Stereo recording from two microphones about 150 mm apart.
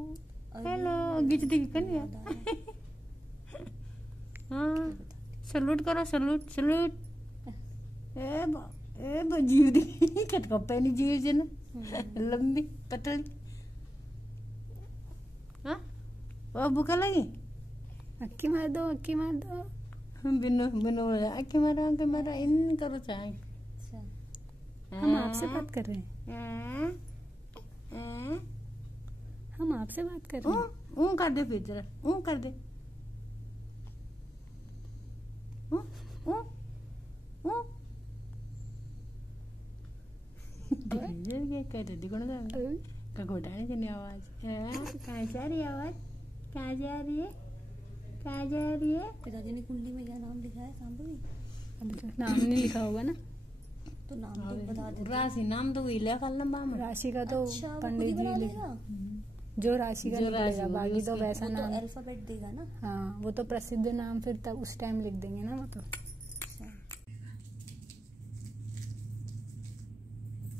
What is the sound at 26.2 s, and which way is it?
Speech, 15° left (ahead or behind).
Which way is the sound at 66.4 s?
15° left (ahead or behind).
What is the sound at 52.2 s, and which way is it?
A woman's voice, 30° left (ahead or behind).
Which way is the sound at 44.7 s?
Centre (ahead or behind).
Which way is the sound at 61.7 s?
25° right (ahead or behind).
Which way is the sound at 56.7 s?
15° right (ahead or behind).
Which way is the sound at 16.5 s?
15° left (ahead or behind).